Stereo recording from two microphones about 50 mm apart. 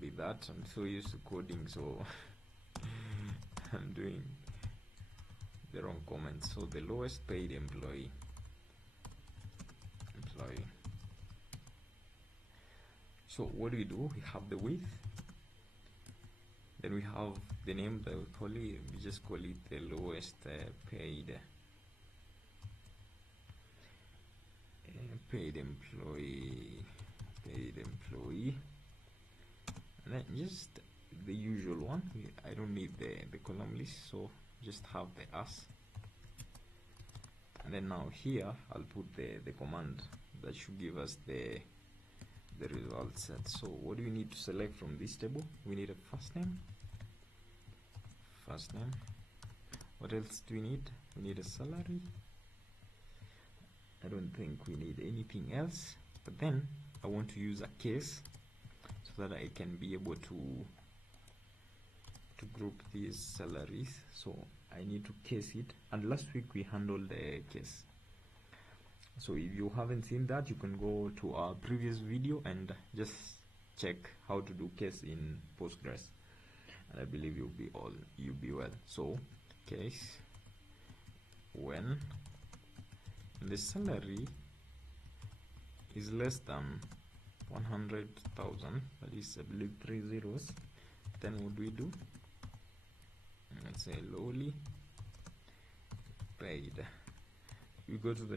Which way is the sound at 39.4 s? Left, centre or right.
Centre.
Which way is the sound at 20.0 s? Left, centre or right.
Centre.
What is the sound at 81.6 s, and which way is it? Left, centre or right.
Speech, centre.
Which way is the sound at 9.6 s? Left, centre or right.
Centre.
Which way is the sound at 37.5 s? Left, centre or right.
Centre.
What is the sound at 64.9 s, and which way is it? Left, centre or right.
Speech, right.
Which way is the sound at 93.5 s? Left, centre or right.
Centre.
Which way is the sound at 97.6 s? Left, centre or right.
Centre.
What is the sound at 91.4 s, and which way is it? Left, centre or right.
Speech, centre.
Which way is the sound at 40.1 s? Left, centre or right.
Centre.